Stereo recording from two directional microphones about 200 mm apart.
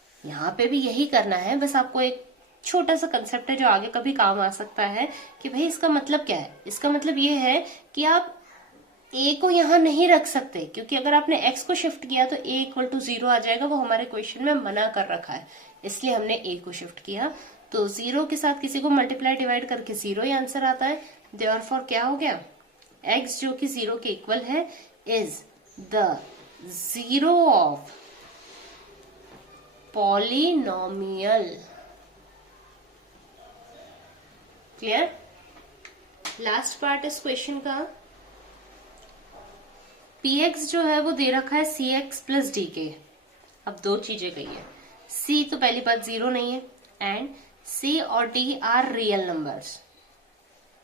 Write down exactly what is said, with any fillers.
यहाँ पे भी यही करना है, बस आपको एक छोटा सा कंसेप्ट है जो आगे कभी काम आ सकता है कि भाई इसका मतलब क्या है। इसका मतलब ये है कि आप a को यहाँ नहीं रख सकते, क्योंकि अगर आपने x को शिफ्ट किया तो a इक्वल टू जीरो आ जाएगा, वो हमारे क्वेश्चन में मना कर रखा है, इसलिए हमने a को शिफ्ट किया। तो जीरो के साथ किसी को मल्टीप्लाई डिवाइड करके जीरो ही आंसर आता है। देयरफॉर क्या हो गया, x जो कि जीरो के इक्वल है is the zero of polynomial. Clear. Last part इस क्वेश्चन का, px जो है वो दे रखा है cx प्लस डी के। अब दो चीजें गई है, c तो पहली बात जीरो नहीं है एंड c और d आर रियल नंबर्स।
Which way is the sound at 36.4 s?
40° right (ahead or behind).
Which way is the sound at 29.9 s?
45° right (ahead or behind).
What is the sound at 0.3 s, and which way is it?
A woman's voice, 45° right (ahead or behind).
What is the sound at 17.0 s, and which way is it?
A woman's voice, 40° right (ahead or behind).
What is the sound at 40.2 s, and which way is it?
A woman's voice, 45° right (ahead or behind).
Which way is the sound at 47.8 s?
45° right (ahead or behind).